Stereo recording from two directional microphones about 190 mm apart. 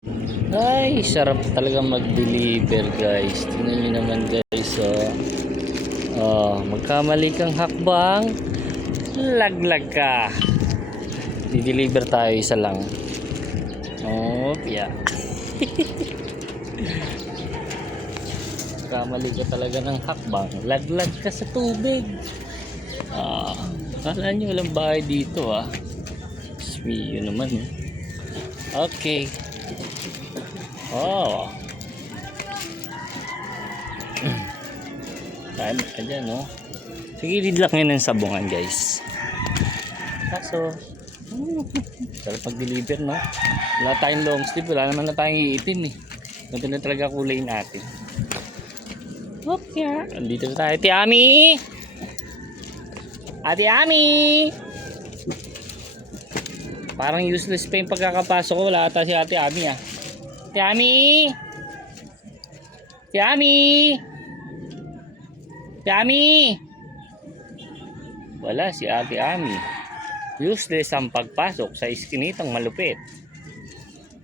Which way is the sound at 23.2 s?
Centre (ahead or behind).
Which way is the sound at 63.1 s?
20° right (ahead or behind).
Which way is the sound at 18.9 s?
20° right (ahead or behind).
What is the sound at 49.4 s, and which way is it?
Speech, centre (ahead or behind).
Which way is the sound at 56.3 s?
60° left (ahead or behind).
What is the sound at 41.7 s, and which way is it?
Speech, 60° left (ahead or behind).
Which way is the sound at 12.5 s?
10° right (ahead or behind).